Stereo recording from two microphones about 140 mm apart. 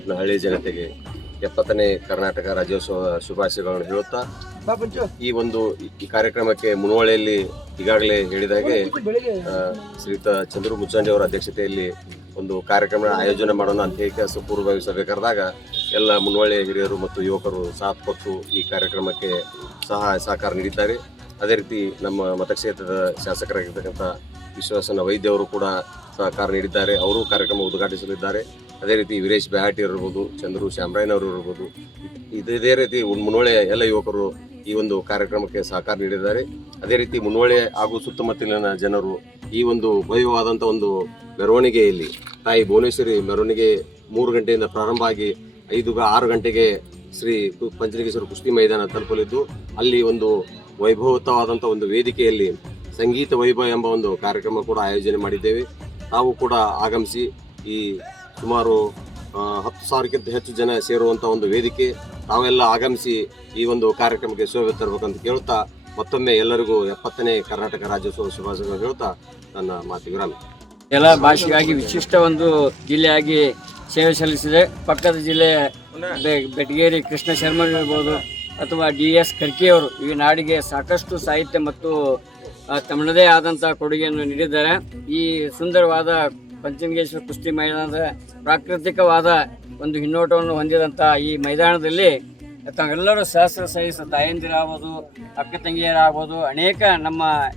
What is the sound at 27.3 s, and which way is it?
Speech, 25° left (ahead or behind).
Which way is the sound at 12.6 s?
25° left (ahead or behind).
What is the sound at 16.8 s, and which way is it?
Speech, centre (ahead or behind).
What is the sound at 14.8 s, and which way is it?
Speech, 25° left (ahead or behind).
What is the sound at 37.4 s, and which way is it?
Speech, 30° left (ahead or behind).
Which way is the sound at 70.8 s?
50° left (ahead or behind).